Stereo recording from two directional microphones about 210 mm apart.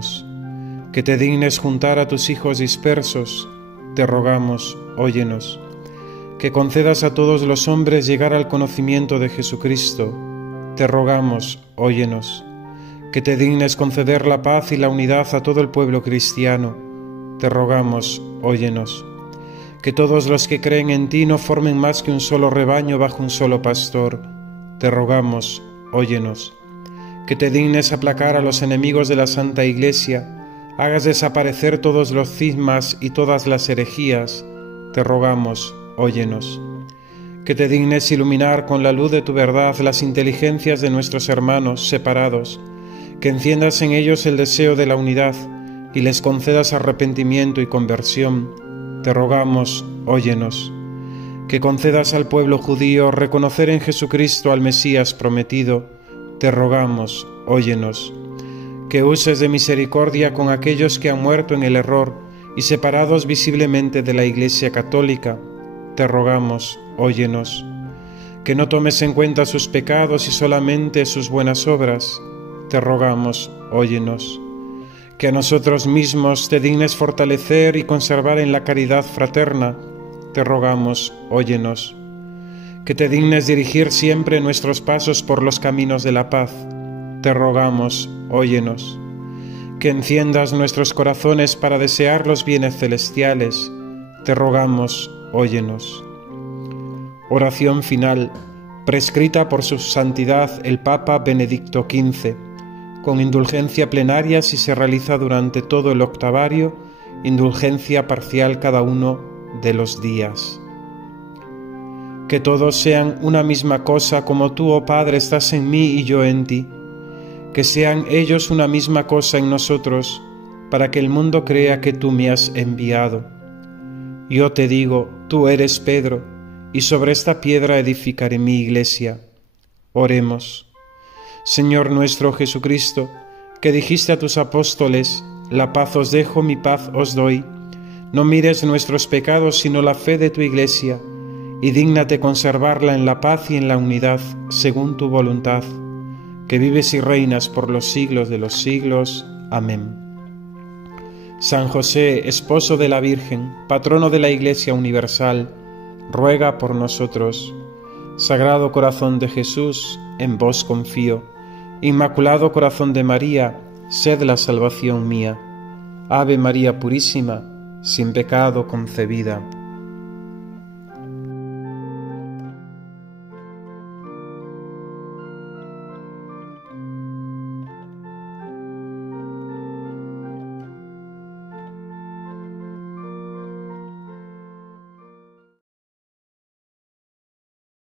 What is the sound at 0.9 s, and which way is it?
Speech, 35° right (ahead or behind).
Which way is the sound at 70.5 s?
35° right (ahead or behind).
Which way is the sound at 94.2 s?
35° right (ahead or behind).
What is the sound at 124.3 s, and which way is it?
Speech, 30° right (ahead or behind).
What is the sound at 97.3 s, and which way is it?
Speech, 35° right (ahead or behind).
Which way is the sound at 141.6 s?
35° right (ahead or behind).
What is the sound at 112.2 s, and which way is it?
Speech, 35° right (ahead or behind).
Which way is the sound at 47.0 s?
35° right (ahead or behind).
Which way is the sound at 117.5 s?
35° right (ahead or behind).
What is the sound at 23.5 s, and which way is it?
Speech, 35° right (ahead or behind).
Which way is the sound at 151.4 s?
30° right (ahead or behind).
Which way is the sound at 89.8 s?
35° right (ahead or behind).